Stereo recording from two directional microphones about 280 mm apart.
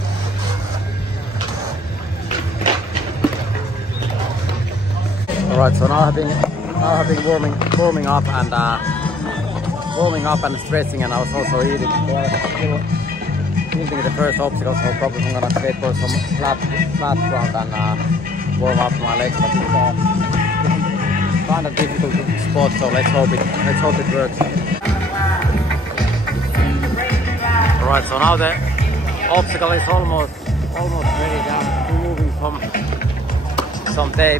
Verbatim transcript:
Alright, so now having now having warming warming up and uh, warming up and stretching, and I was also eating. So I was still building the first obstacle, so probably I'm gonna skateboard some flat flat ground and uh, warm up my legs, but it's uh, kind of difficult to spot, so let's hope it let's hope it works. Alright, so now the obstacle is almost almost ready. Now removing some some tape.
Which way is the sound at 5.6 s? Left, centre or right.
Centre.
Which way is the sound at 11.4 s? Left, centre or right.
Right.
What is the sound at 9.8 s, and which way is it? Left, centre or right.
Speech, centre.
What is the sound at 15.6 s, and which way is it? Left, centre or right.
Music, centre.